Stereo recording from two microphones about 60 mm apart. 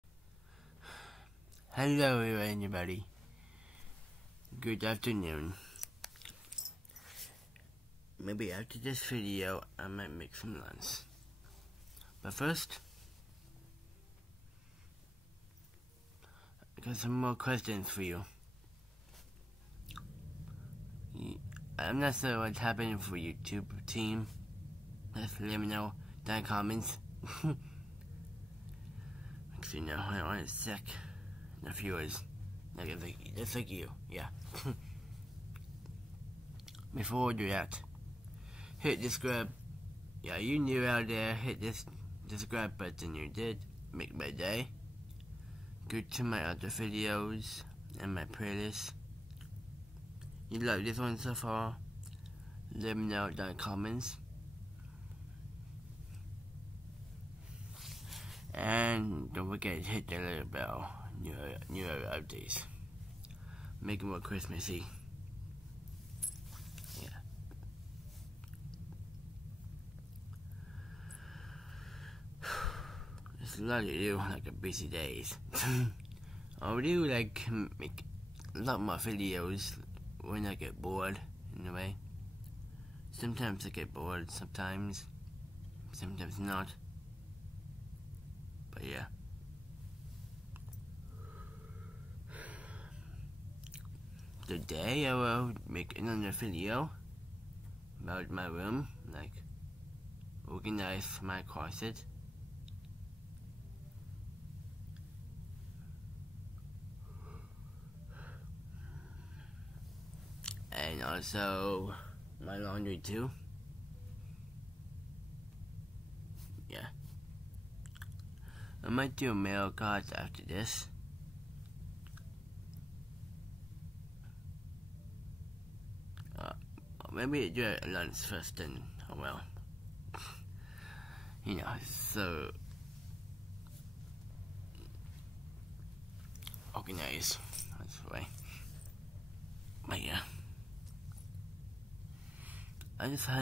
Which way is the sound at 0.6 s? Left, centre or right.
Centre.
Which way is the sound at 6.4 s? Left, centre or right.
Centre.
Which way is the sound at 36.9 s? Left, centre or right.
Centre.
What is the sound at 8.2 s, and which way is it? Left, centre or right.
Speech, centre.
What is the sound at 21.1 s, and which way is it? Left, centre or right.
Speech, centre.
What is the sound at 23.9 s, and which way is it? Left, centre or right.
Speech, centre.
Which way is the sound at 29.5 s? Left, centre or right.
Centre.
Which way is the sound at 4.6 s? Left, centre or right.
Centre.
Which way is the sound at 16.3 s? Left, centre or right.
Centre.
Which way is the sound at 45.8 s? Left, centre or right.
Centre.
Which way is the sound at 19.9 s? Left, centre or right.
Centre.